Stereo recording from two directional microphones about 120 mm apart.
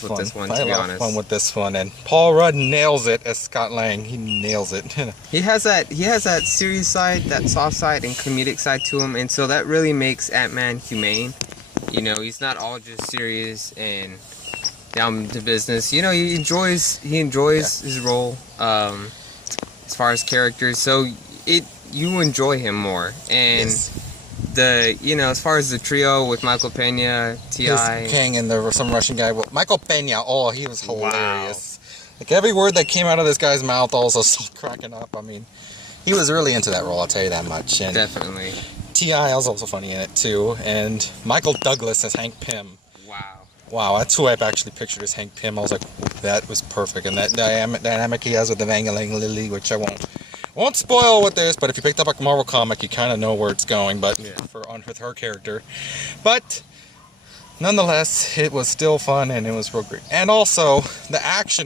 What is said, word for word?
with fun. this one, to be honest. Fun with this one, and Paul Rudd nails it as Scott Lang. He nails it. he has that. He has that serious side, that soft side, and comedic side to him, and so that really makes Ant-Man humane. You know, he's not all just serious and down to business. You know, he enjoys. He enjoys yeah. his role um, as far as characters. So it you enjoy him more, and. Yes. The you know as far as the trio with Michael Pena, T I King, and there was some Russian guy. Well, Michael Pena, oh, he was hilarious. Wow. Like every word that came out of this guy's mouth, also cracking up. I mean, he was really into that role. I'll tell you that much. And definitely. T I was also funny in it too, and Michael Douglas as Hank Pym. Wow. Wow, that's who I've actually pictured as Hank Pym. I was like, that was perfect, and that dynamic he has with Evangeline Lilly, which I won't. Won't spoil what there's, but if you picked up a Marvel comic, you kind of know where it's going. But yeah. for on with her character, but nonetheless, it was still fun and it was real great. And also the action.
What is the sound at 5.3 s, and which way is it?
Speech, 25° left (ahead or behind).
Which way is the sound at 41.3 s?
40° right (ahead or behind).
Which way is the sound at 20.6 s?
30° left (ahead or behind).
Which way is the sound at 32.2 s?
45° right (ahead or behind).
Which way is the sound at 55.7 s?
40° right (ahead or behind).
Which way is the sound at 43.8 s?
45° right (ahead or behind).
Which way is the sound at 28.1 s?
35° right (ahead or behind).